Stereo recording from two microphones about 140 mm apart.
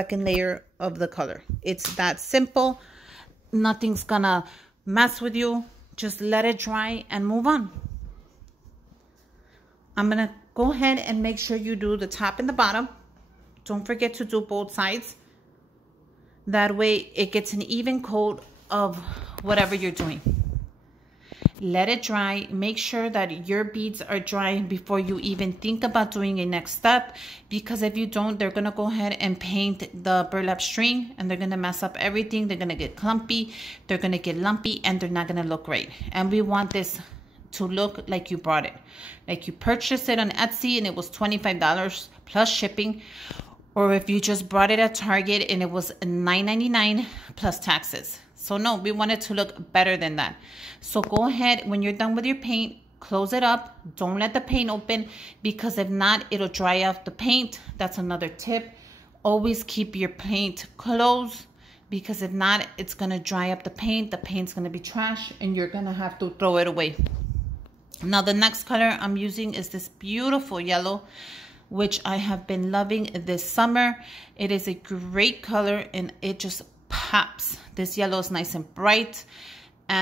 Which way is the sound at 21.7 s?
5° right (ahead or behind).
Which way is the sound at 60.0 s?
Centre (ahead or behind).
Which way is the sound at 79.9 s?
5° right (ahead or behind).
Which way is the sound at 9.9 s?
5° right (ahead or behind).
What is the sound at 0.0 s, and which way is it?
Speech, 5° right (ahead or behind).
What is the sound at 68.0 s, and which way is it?
A woman's voice, centre (ahead or behind).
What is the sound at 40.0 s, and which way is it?
A woman's voice, centre (ahead or behind).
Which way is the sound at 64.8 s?
25° right (ahead or behind).